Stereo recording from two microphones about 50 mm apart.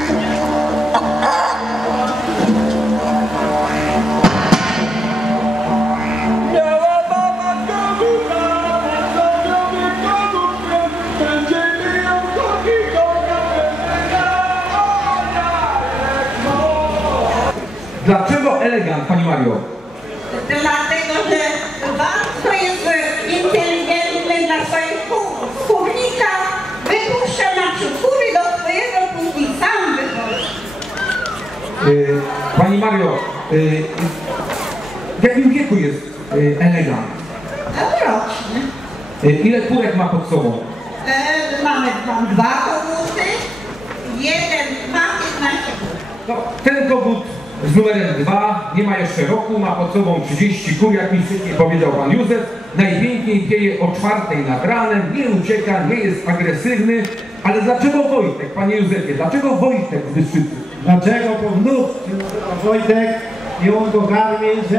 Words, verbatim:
Dlaczego elegant, Pani Mario? Dlatego, że bardzo jest inteligentny dla swoich wspólnika. Wypuszcza naprzód kury do swojego pułku i sam wychodzi. Yy, Pani Mario, yy, w jakim wieku jest yy, elegant? Roczny. Yy, ile kurek ma pod sobą? Yy, mamy tam dwa koguty. Jeden ma piętnaście kur. No, ten kogut z numerem dwa, nie ma jeszcze roku, ma pod sobą trzydzieści kur, jak mi wcześniej powiedział Pan Józef. Najpiękniej wieje o czwartej nad ranem, nie ucieka, nie jest agresywny. Ale dlaczego Wojtek, Panie Józefie, dlaczego Wojtek z Wyszczycy? Dlaczego po wnuk Wojtek i on go karmi, że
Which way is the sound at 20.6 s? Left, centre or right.
Centre.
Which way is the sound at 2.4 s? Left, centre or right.
Centre.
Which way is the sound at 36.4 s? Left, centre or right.
Centre.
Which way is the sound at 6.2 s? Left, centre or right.
Centre.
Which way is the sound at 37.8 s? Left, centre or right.
Centre.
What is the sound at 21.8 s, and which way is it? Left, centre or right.
Music, centre.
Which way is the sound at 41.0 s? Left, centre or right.
Centre.